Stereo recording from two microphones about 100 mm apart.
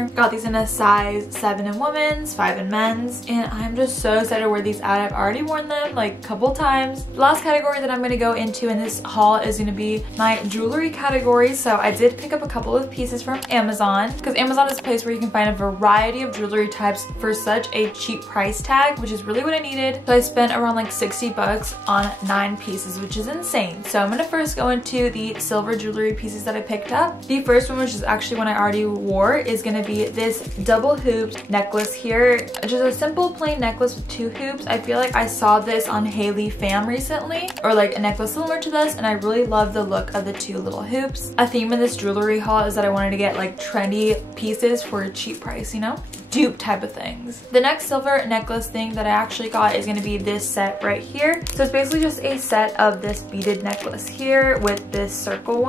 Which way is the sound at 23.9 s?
5° left (ahead or behind).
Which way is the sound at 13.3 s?
Centre (ahead or behind).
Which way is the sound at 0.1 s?
Centre (ahead or behind).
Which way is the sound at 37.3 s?
Centre (ahead or behind).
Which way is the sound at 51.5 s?
20° left (ahead or behind).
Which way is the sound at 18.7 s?
5° left (ahead or behind).